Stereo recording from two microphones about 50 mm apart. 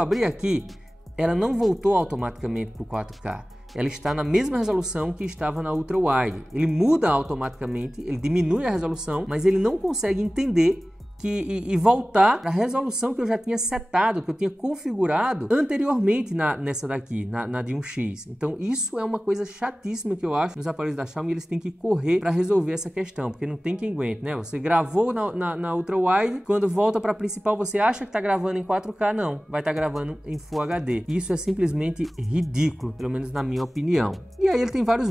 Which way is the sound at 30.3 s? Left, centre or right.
Centre.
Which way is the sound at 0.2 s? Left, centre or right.
Centre.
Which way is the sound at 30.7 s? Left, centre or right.
Centre.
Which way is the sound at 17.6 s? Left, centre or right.
Centre.